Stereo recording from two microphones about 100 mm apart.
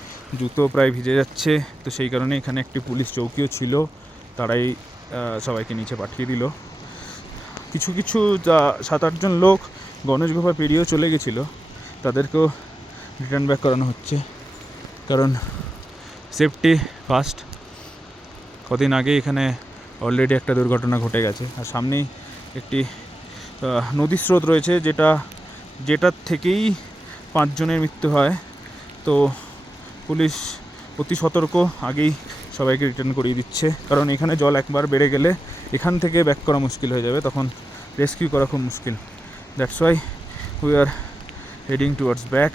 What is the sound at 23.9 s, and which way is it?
Speech, 20° left (ahead or behind).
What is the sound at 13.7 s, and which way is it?
Speech, 90° left.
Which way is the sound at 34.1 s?
40° left (ahead or behind).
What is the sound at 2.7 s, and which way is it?
Speech, 25° left (ahead or behind).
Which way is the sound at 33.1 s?
50° left (ahead or behind).